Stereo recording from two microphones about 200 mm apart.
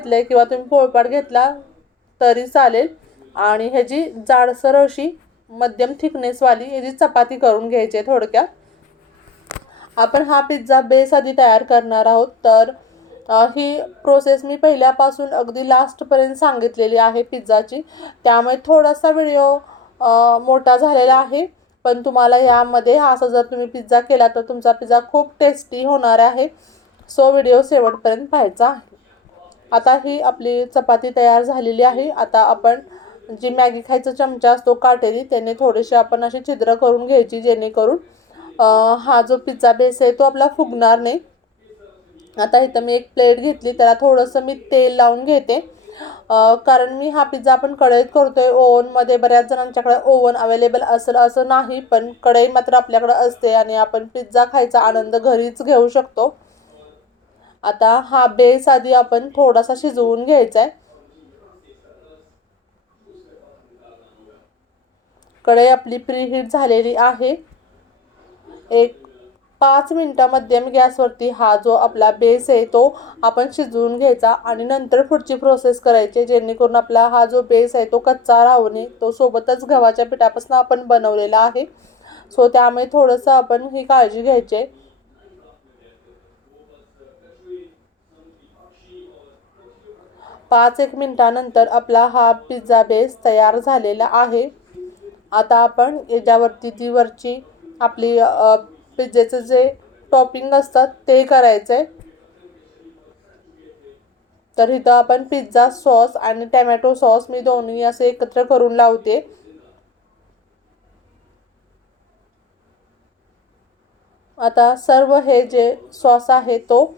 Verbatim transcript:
घेतले किंवा तुम्ही पोळपाट घेतला तरी चालेल आणि ह्याची जाडसर अशी मध्यम थिकनेसवाली ह्याची चपाती करून घ्यायची आहे. थोडक्यात आपण हा पिझ्झा बेस आधी तयार करणार आहोत. तर ही प्रोसेस मी पहिल्यापासून अगदी लास्टपर्यंत सांगितलेली आहे पिझ्झाची, त्यामुळे थोडासा व्हिडिओ मोठा झालेला आहे. पण तुम्हाला यामध्ये असं जर तुम्ही पिझ्झा केला तर तुमचा पिझ्झा खूप टेस्टी होणार आहे. सो व्हिडिओ शेवटपर्यंत पाहायचा आहे. आता ही आपली चपाती तयार झालेली आहे. आता आपण जी मॅगी खायचा चमचा असतो काटेरी त्याने थोडेसे आपण अशी छिद्र करून घ्यायची जेणेकरून हा जो पिझ्झा बेस आहे तो आपला फुगणार नाही. आता इथं मी एक प्लेट घेतली, त्याला थोडंसं मी तेल लावून घेते कारण मी हा पिझ्झा आपण कढईत करतोय. ओव्हनमध्ये बऱ्याच जणांच्याकडे ओव्हन अवेलेबल असेल असं नाही, पण कढई मात्र आपल्याकडे असते आणि आपण पिझ्झा खायचा आनंद घरीच घेऊ शकतो. आता हा बेस आधी आपण थोडासा शिजवून घ्यायचा आहे. कढई आपली प्रीहीट झालेली आहे. एक पाच मिनटं मध्यम गॅसवरती हा जो आपला बेस आहे तो आपण शिजवून घ्यायचा आणि नंतर पुढची प्रोसेस करायची जेणेकरून आपला हा जो बेस आहे तो कच्चा राहू नये. तो सोबतच गव्हाच्या पिठापासून आपण बनवलेला आहे. सो त्यामुळे थोडंसं आपण ही काळजी घ्यायची आहे. पाच एक मिनटानंतर आपला हा पिझ्झा बेस तयार झालेला आहे. आता आपण याच्यावरती ती वरची आपली पिझ्झेचं जे टॉपिंग असतात ते करायचं आहे. तर इथं आपण पिझ्झा सॉस आणि टॅमॅटो सॉस मी दोन्ही असे एकत्र करून लावते. आता सर्व हे जे सॉस आहे तो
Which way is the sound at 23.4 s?
20° left (ahead or behind).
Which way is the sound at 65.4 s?
20° left (ahead or behind).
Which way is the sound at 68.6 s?
20° left (ahead or behind).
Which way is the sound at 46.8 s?
20° left (ahead or behind).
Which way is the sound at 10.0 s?
15° left (ahead or behind).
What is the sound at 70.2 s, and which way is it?
A woman's voice, 20° left (ahead or behind).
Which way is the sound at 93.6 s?
20° left (ahead or behind).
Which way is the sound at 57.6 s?
20° left (ahead or behind).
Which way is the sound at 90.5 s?
15° left (ahead or behind).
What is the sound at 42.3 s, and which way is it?
A woman's voice, 20° left (ahead or behind).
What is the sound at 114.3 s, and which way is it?
A woman's voice, 20° left (ahead or behind).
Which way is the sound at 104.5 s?
20° left (ahead or behind).